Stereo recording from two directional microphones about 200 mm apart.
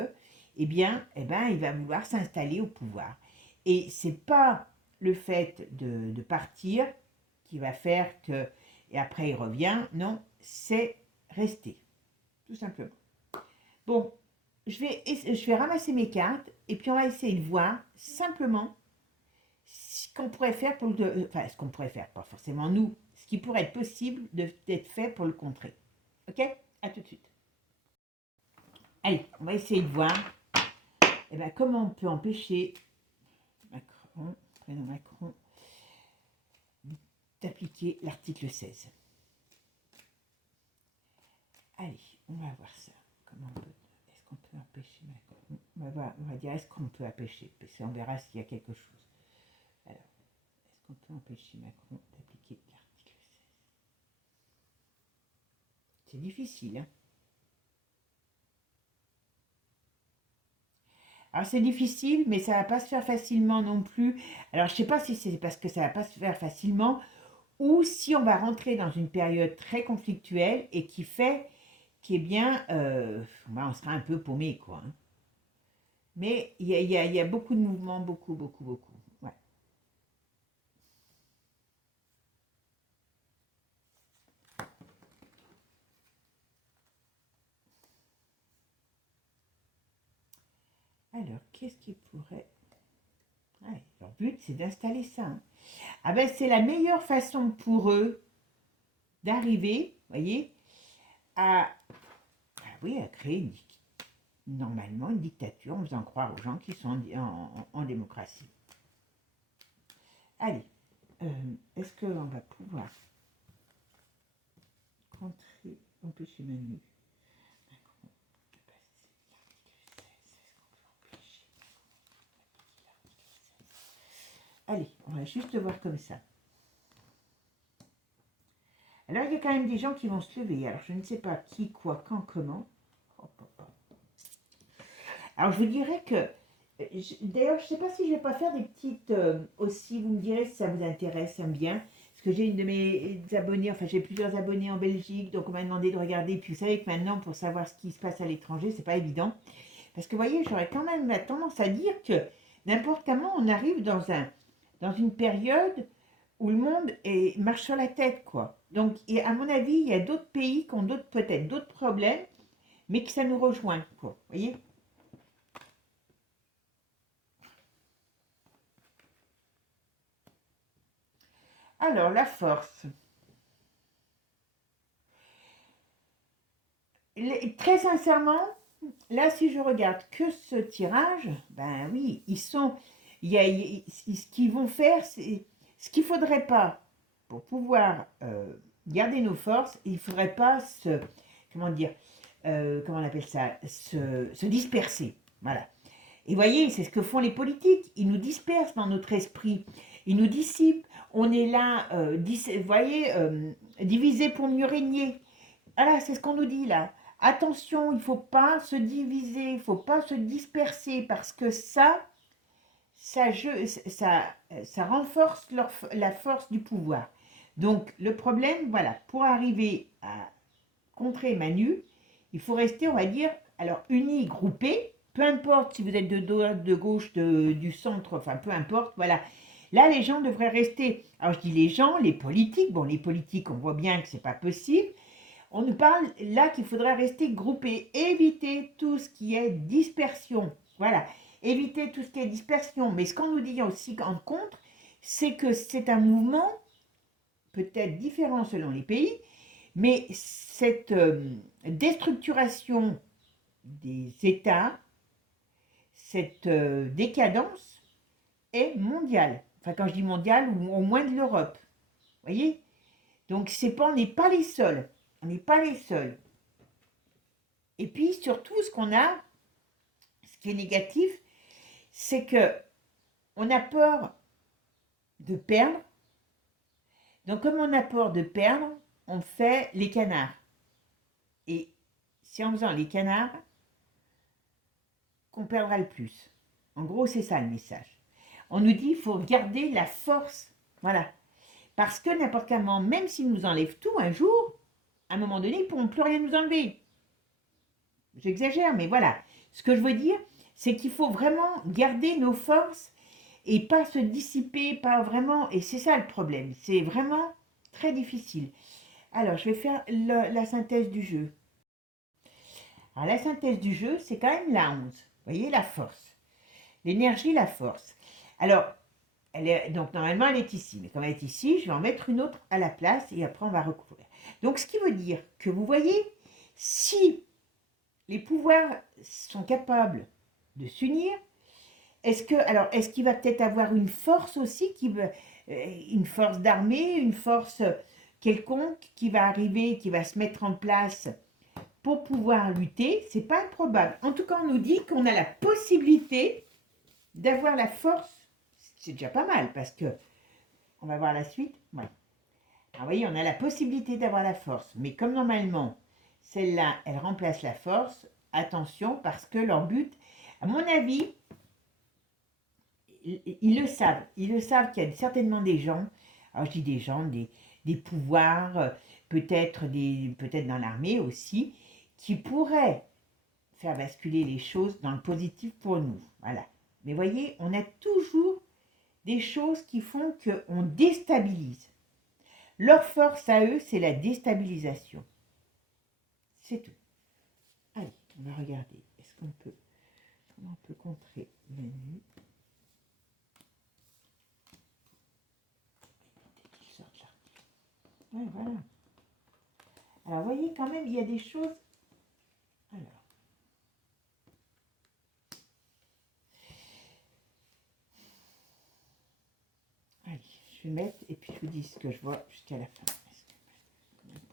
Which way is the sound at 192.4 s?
35° right (ahead or behind).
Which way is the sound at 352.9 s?
35° right (ahead or behind).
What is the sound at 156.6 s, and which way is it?
Speech, 35° right (ahead or behind).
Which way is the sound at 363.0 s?
35° right (ahead or behind).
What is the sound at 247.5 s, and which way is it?
Speech, 40° right (ahead or behind).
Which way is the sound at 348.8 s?
45° right (ahead or behind).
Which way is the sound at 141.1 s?
30° right (ahead or behind).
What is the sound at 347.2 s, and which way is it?
Speech, 40° right (ahead or behind).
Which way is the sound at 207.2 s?
40° right (ahead or behind).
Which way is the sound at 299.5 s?
35° right (ahead or behind).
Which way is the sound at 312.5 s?
35° right (ahead or behind).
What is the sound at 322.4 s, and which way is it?
A woman's voice, 35° right (ahead or behind).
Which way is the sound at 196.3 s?
35° right (ahead or behind).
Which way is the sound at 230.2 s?
40° right (ahead or behind).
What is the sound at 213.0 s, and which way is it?
A woman's voice, 40° right (ahead or behind).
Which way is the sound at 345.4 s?
45° right (ahead or behind).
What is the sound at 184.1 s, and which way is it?
A woman's voice, 35° right (ahead or behind).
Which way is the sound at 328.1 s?
35° right (ahead or behind).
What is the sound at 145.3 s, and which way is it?
Speech, 35° right (ahead or behind).